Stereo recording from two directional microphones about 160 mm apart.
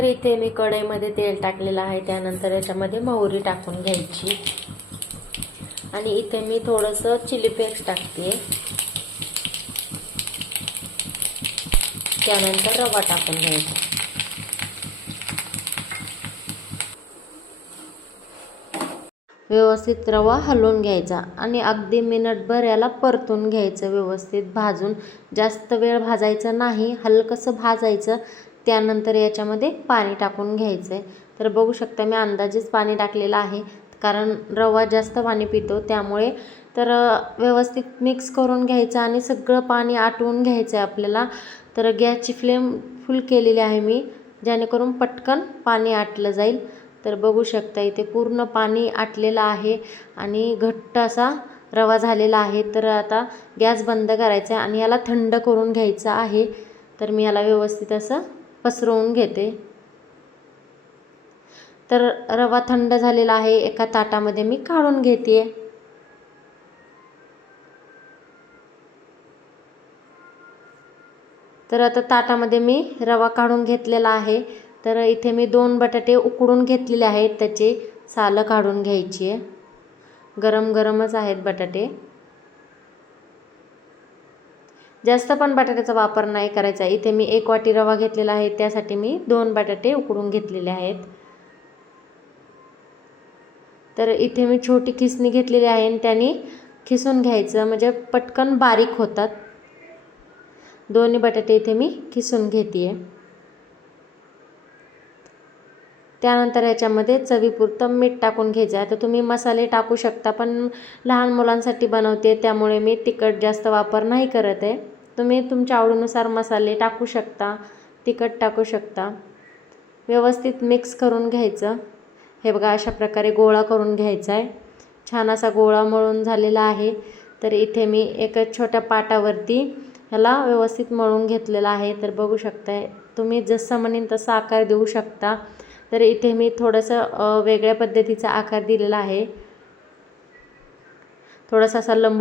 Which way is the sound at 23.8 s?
15° left (ahead or behind).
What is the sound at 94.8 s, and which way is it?
A woman's voice, 15° left (ahead or behind).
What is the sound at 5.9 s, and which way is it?
A woman's voice, 15° left (ahead or behind).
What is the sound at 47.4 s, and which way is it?
A woman's voice, 15° left (ahead or behind).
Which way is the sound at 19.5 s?
20° left (ahead or behind).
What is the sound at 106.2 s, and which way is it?
A woman's voice, 15° left (ahead or behind).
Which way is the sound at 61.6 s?
15° left (ahead or behind).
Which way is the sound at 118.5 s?
15° left (ahead or behind).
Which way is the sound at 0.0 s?
15° left (ahead or behind).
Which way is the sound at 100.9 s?
15° left (ahead or behind).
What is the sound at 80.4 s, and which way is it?
A woman's voice, 15° left (ahead or behind).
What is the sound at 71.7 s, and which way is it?
A woman's voice, 15° left (ahead or behind).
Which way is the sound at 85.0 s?
15° left (ahead or behind).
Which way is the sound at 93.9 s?
15° left (ahead or behind).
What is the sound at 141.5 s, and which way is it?
A woman's voice, 15° left (ahead or behind).